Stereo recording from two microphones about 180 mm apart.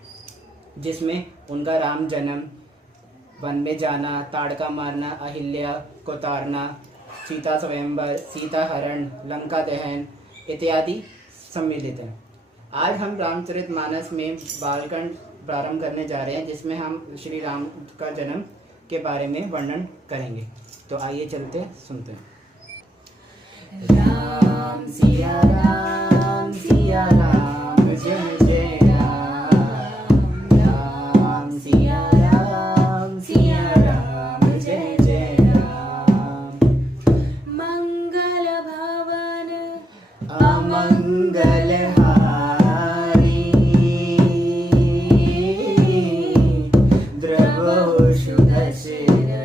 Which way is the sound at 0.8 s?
30° right (ahead or behind).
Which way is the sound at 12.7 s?
35° right (ahead or behind).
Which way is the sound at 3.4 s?
30° right (ahead or behind).